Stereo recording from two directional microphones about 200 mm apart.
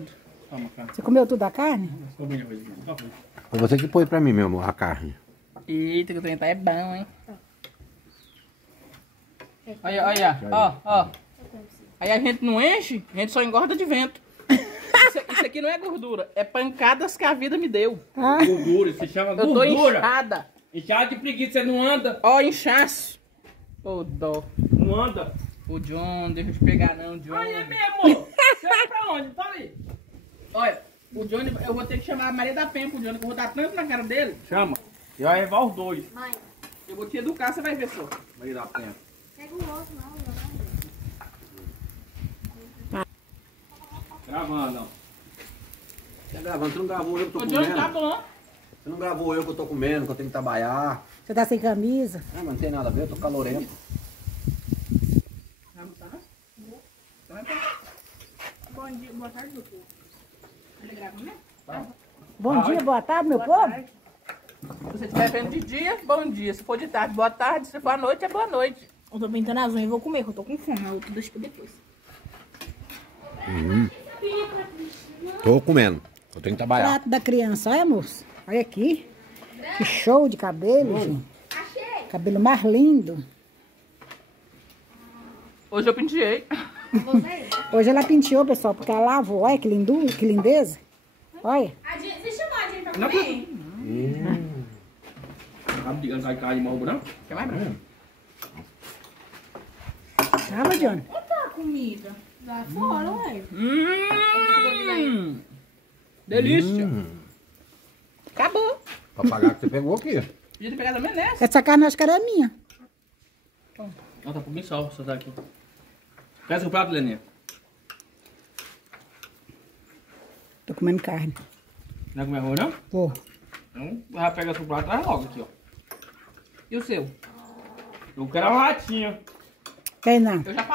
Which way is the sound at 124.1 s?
Centre (ahead or behind).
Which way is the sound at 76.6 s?
25° right (ahead or behind).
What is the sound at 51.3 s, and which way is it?
Speech, 20° right (ahead or behind).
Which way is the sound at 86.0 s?
15° right (ahead or behind).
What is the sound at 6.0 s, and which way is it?
Speech, 45° right (ahead or behind).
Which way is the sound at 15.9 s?
30° right (ahead or behind).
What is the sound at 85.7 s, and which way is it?
Speech, 5° right (ahead or behind).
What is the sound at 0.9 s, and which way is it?
Speech, 15° right (ahead or behind).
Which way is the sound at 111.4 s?
25° right (ahead or behind).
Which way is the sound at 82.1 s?
25° right (ahead or behind).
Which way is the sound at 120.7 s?
15° right (ahead or behind).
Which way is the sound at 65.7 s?
20° right (ahead or behind).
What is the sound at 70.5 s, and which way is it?
Speech, 60° right (ahead or behind).